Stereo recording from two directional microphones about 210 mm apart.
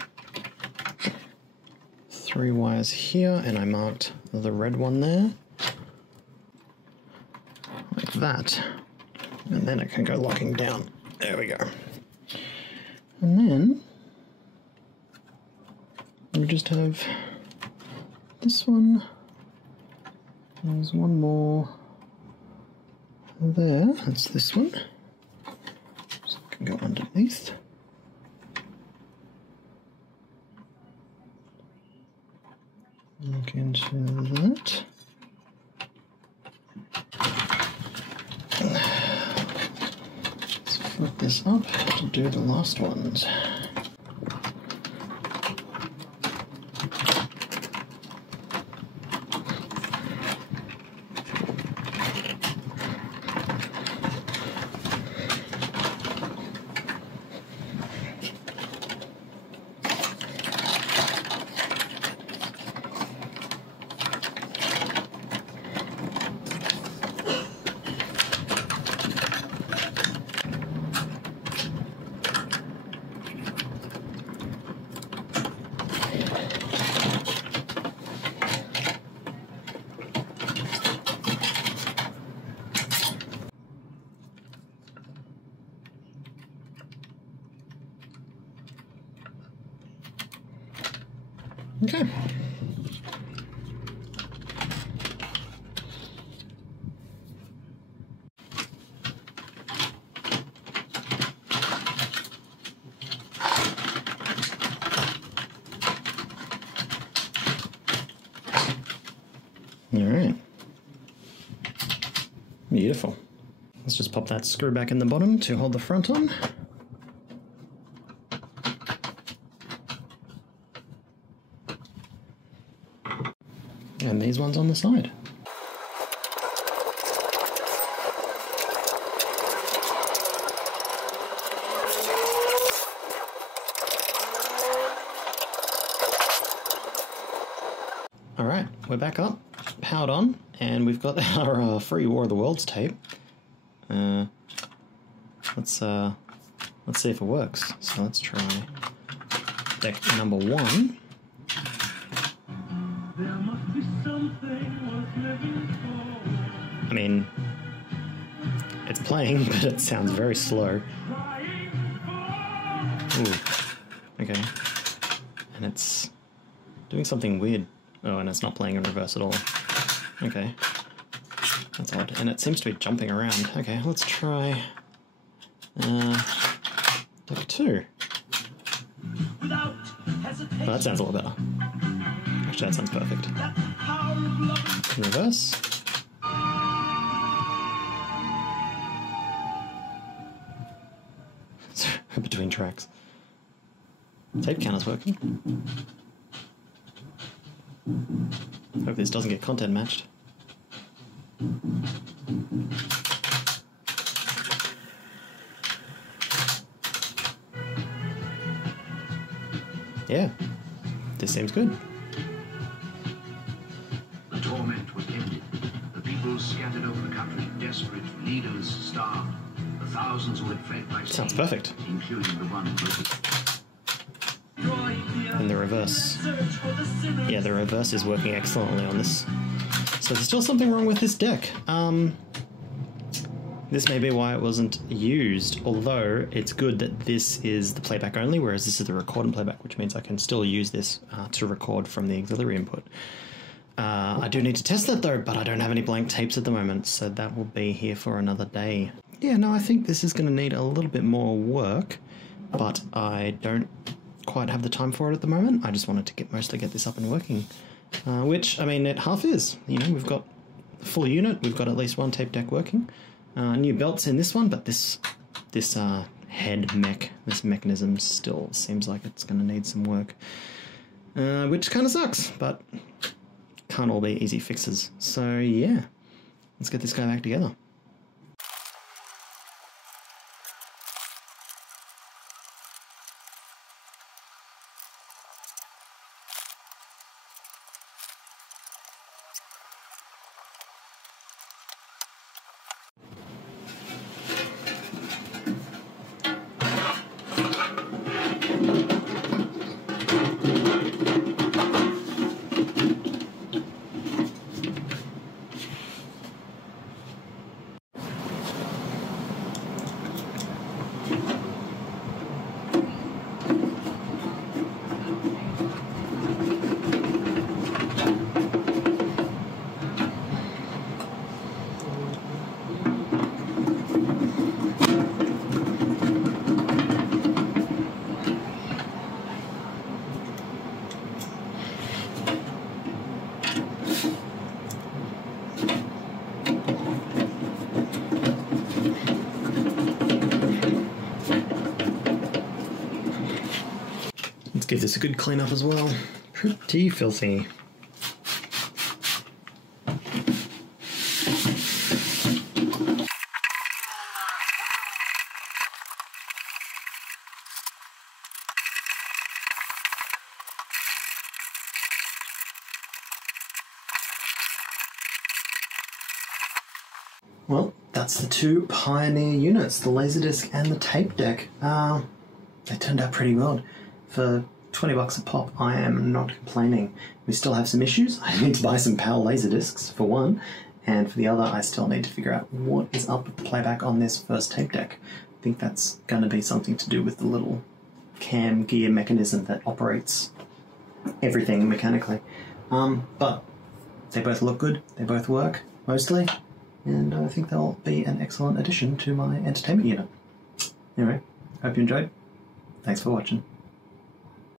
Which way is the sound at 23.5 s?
25° left (ahead or behind).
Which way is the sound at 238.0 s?
40° left (ahead or behind).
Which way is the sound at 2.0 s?
30° left (ahead or behind).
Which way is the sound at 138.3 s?
35° left (ahead or behind).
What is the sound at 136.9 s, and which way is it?
Mechanisms, centre (ahead or behind).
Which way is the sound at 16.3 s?
35° left (ahead or behind).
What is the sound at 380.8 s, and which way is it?
Speech, 10° right (ahead or behind).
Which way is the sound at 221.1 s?
35° left (ahead or behind).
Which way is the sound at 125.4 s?
Centre (ahead or behind).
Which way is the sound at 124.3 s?
40° left (ahead or behind).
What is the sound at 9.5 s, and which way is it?
Speech, 40° left (ahead or behind).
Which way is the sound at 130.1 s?
Centre (ahead or behind).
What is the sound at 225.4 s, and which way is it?
Speech, 40° left (ahead or behind).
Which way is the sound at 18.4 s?
25° left (ahead or behind).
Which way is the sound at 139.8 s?
35° left (ahead or behind).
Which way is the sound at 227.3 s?
35° left (ahead or behind).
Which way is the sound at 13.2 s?
25° left (ahead or behind).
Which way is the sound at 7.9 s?
45° left (ahead or behind).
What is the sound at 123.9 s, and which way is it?
Speech, 20° left (ahead or behind).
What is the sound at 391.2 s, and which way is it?
Speech, 15° right (ahead or behind).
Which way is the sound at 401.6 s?
15° right (ahead or behind).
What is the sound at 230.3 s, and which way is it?
Speech, 35° left (ahead or behind).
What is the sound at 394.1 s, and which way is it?
Speech, 15° right (ahead or behind).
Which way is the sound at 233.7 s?
40° left (ahead or behind).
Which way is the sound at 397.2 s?
15° right (ahead or behind).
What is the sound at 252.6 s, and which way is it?
Speech, 35° left (ahead or behind).